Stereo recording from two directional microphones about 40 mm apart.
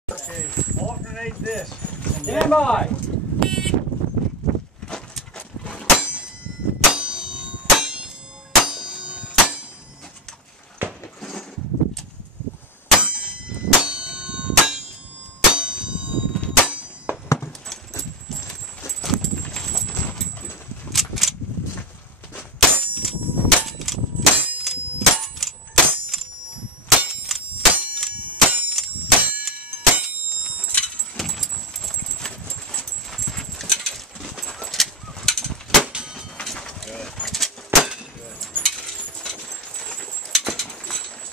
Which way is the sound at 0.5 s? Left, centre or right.
Left.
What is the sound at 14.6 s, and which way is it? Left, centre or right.
Clang, centre.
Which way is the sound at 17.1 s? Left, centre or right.
Right.